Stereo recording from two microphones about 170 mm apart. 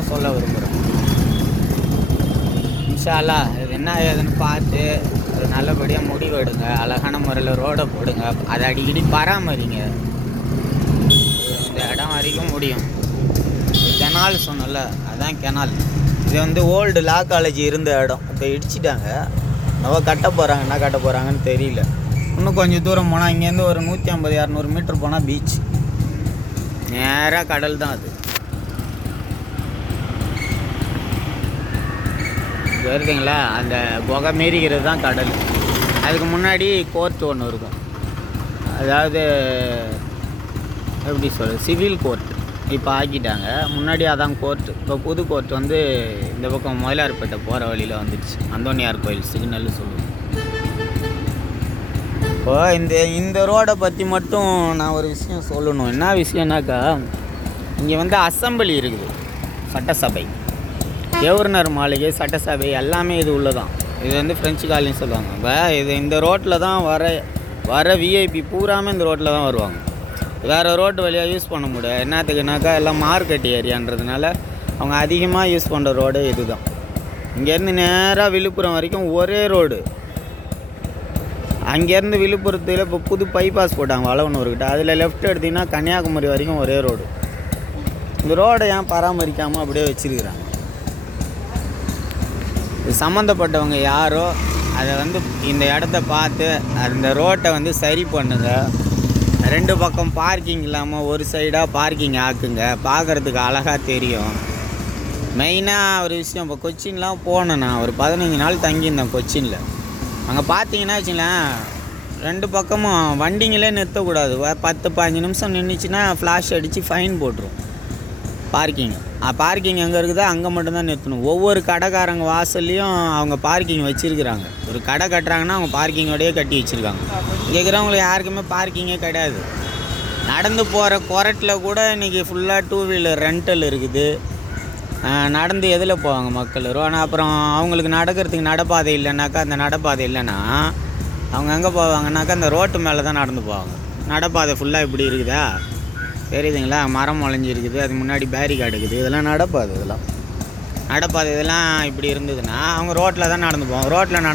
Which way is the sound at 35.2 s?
20° left (ahead or behind).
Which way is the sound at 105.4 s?
15° right (ahead or behind).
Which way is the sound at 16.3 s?
5° right (ahead or behind).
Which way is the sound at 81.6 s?
10° right (ahead or behind).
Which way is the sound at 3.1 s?
10° right (ahead or behind).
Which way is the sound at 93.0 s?
15° right (ahead or behind).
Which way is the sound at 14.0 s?
10° right (ahead or behind).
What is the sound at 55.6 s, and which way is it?
Speech, 15° left (ahead or behind).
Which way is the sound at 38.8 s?
10° right (ahead or behind).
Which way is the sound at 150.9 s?
5° right (ahead or behind).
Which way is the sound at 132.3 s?
20° right (ahead or behind).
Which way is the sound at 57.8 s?
15° right (ahead or behind).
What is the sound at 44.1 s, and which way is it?
Speech, 10° right (ahead or behind).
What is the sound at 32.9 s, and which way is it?
Speech, 10° right (ahead or behind).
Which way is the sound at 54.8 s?
25° left (ahead or behind).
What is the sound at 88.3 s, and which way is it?
Speech, 15° right (ahead or behind).